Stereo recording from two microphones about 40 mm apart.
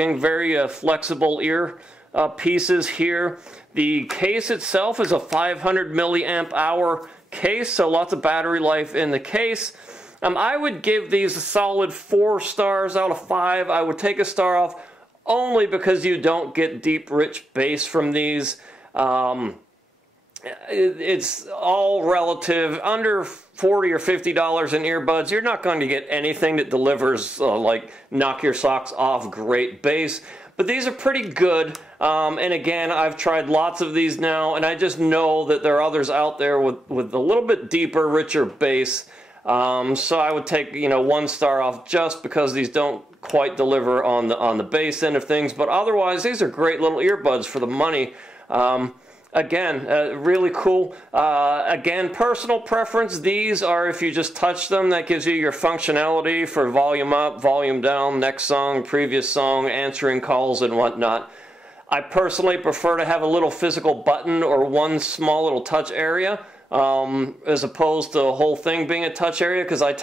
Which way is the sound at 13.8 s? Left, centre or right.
Right.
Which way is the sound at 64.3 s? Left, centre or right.
Right.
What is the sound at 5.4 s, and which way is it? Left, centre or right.
A man's voice, right.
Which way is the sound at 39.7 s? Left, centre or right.
Right.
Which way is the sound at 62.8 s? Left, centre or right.
Right.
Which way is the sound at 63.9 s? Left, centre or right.
Right.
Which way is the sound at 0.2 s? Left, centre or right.
Right.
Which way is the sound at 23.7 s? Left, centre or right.
Right.